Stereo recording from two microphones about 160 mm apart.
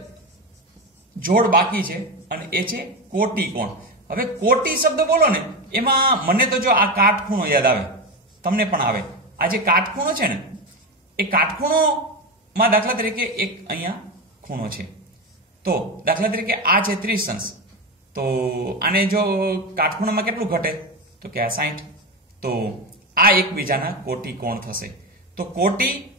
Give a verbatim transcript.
જોડ બાકી છે અને એ છે કોટી કોણ. હવે કોટી શબ્દ બોલો ને એમાં મને તો જો આ કાટખૂણો યાદ આવે, તમને પણ આવે. આ જે કાટખૂણો છે ને એ કાટખૂણોમાં દાખલા તરીકે એક અહીંયા ખૂણો છે, તો દાખલા તરીકે આ છે ત્રીસ અંશ, તો આને જો કાટખૂણામાં કેટલું ઘટે તો કે આ સાઠ, તો આ એકબીજાના કોટી કોણ થશે. તો કોટી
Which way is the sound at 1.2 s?
65° right (ahead or behind).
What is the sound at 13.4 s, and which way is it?
A man's voice, 70° right (ahead or behind).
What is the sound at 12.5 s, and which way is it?
Speech, 65° right (ahead or behind).